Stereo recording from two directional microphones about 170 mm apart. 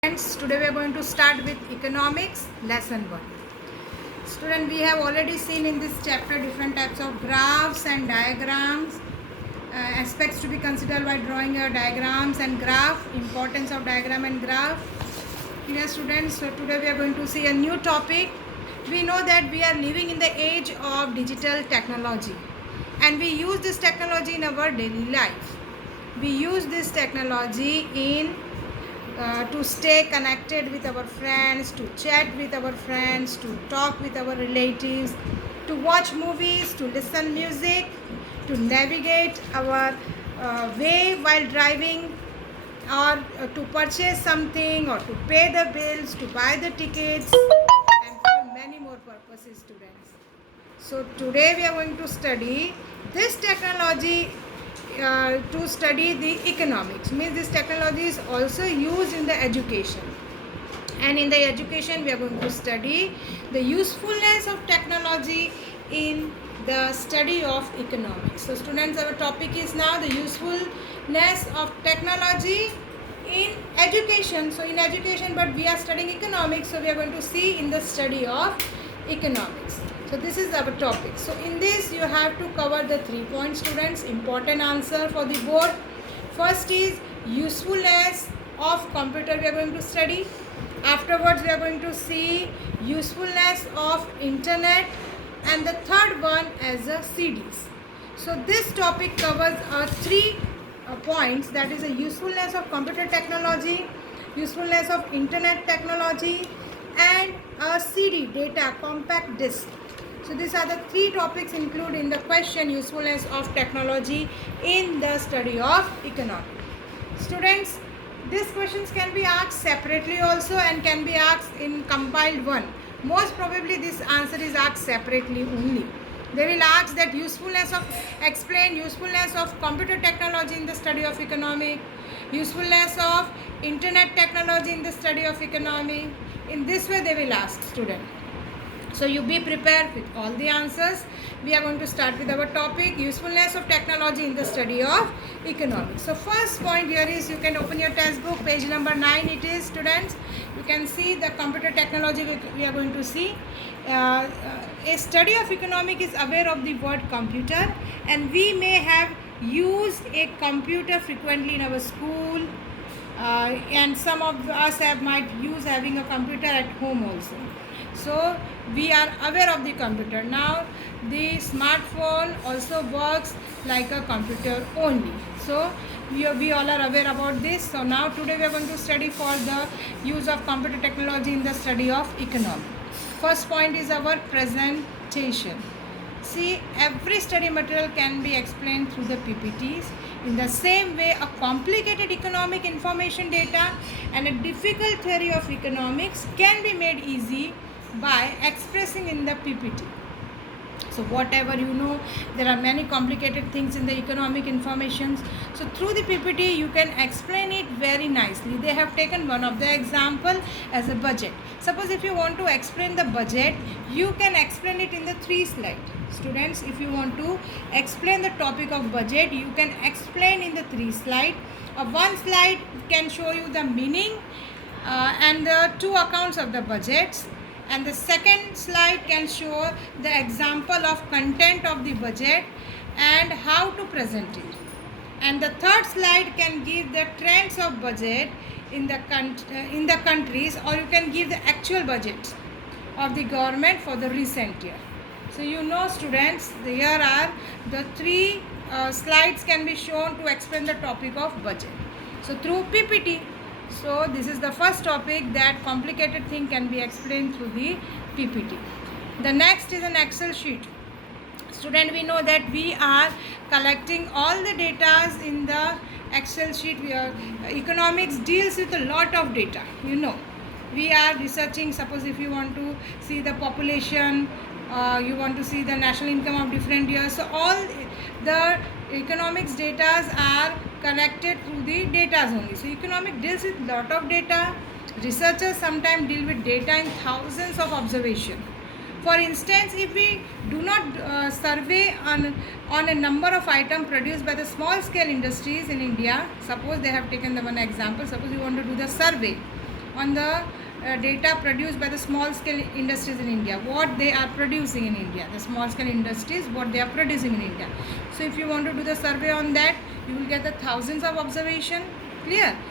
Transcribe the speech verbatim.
Friends, today we are going to start with economics lesson one. Student, we have already seen in this chapter different types of graphs and diagrams, uh, aspects to be considered while drawing your diagrams and graph, importance of diagram and graph. Dear students, so today we are going to see a new topic. We know that we are living in the age of digital technology and we use this technology in our daily life. We use this technology in Uh, to stay connected with our friends, to chat with our friends, to talk with our relatives, to watch movies, to listen music, to navigate our uh, way while driving, or uh, to purchase something, or to pay the bills, to buy the tickets, and for many more purposes, students. So today we are going to study this technology. Uh, to study the economics, means this technology is also used in the education, and in the education we are going to study the usefulness of technology in the study of economics. So students, our topic is now the usefulness of technology in education. So in education, but we are studying economics, so we are going to see in the study of economics. So this is our topic. So in this you have to cover the three points, students. Important answer for the board. First is usefulness of computer we are going to study. Afterwards we are going to see usefulness of internet, and the third one as a C Ds. So this topic covers uh, three uh, points, that is a usefulness of computer technology, usefulness of internet technology, and a C D, data compact disc. So these are the three topics included in the question usefulness of technology in the study of economics. Students, these questions can be asked separately also and can be asked in compiled one. Most probably this answer is asked separately only. They will ask that usefulness of, explain usefulness of computer technology in the study of economics, usefulness of internet technology in the study of economy. In this way they will ask, student. So you be prepared with all the answers. We are going to start with our topic, usefulness of technology in the study of economics. So first point here is, you can open your textbook, page number nine it is, students. You can see the computer technology we are going to see. Uh, a study of economics is aware of the word computer, and we may have used a computer frequently in our school, uh, and some of us have might use having a computer at home also. So we are aware of the computer. Now the smartphone also works like a computer only. So we, we all are aware about this. So now today we are going to study for the use of computer technology in the study of economy. First point is our presentation. See, every study material can be explained through the P P Ts. In the same way, a complicated economic information data and a difficult theory of economics can be made easy by expressing in the P P T. So whatever you know, there are many complicated things in the economic informations. So through the P P T, you can explain it very nicely. They have taken one of the example as a budget. Suppose if you want to explain the budget, you can explain it in the three slides. Students, if you want to explain the topic of budget, you can explain in the three slides. Uh, one slide can show you the meaning uh, and the two accounts of the budgets. And the second slide can show the example of content of the budget and how to present it. And the third slide can give the trends of budget in the in the countries, or you can give the actual budget of the government for the recent year. So you know, students, here are the three uh, slides can be shown to explain the topic of budget. So through P P T. So this is the first topic, that complicated thing can be explained through the P P T. The next is an Excel sheet. Student, we know that we are collecting all the data in the Excel sheet. We are, economics deals with a lot of data. You know, we are researching. Suppose if you want to see the population, uh, you want to see the national income of different years. So all the economics data are connected through the data only. So economic deals with lot of data. Researchers sometimes deal with data in thousands of observations. For instance, if we do not uh, survey on, on a number of items produced by the small scale industries in India, suppose they have taken the one example, suppose you want to do the survey on the uh, data produced by the small scale industries in India, what they are producing in India, the small scale industries, what they are producing in India. So if you want to do the survey on that, you will get the thousands of observation. Clear?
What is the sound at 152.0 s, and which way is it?
A woman's voice, 40° left (ahead or behind).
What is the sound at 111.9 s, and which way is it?
A woman's voice, 25° left (ahead or behind).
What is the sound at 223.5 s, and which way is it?
A woman's voice, 35° left (ahead or behind).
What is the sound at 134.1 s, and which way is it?
A woman's voice, 30° left (ahead or behind).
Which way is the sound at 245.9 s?
35° left (ahead or behind).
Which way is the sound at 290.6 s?
30° left (ahead or behind).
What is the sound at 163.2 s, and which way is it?
Speech, 45° left (ahead or behind).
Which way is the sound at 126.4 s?
20° left (ahead or behind).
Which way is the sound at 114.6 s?
40° left (ahead or behind).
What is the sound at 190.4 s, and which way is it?
A woman's voice, 40° left (ahead or behind).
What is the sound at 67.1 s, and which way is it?
A woman's voice, 35° left (ahead or behind).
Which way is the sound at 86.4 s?
30° left (ahead or behind).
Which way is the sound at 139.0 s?
35° left (ahead or behind).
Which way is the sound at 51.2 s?
20° left (ahead or behind).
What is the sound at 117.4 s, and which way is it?
A woman's voice, 20° left (ahead or behind).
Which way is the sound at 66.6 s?
40° left (ahead or behind).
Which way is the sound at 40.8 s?
15° left (ahead or behind).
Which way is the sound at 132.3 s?
30° left (ahead or behind).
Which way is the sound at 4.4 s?
20° left (ahead or behind).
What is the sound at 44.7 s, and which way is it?
A woman's voice, 20° left (ahead or behind).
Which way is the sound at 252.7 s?
30° left (ahead or behind).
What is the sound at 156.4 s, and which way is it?
A woman's voice, 40° left (ahead or behind).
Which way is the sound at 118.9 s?
20° left (ahead or behind).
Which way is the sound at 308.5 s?
30° left (ahead or behind).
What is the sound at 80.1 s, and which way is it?
A woman's voice, 30° left (ahead or behind).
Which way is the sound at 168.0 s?
40° left (ahead or behind).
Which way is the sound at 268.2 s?
40° left (ahead or behind).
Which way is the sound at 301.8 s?
30° left (ahead or behind).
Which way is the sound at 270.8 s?
35° left (ahead or behind).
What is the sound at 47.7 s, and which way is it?
Music, 65° right (ahead or behind).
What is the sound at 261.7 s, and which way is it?
A woman's voice, 30° left (ahead or behind).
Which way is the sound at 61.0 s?
20° left (ahead or behind).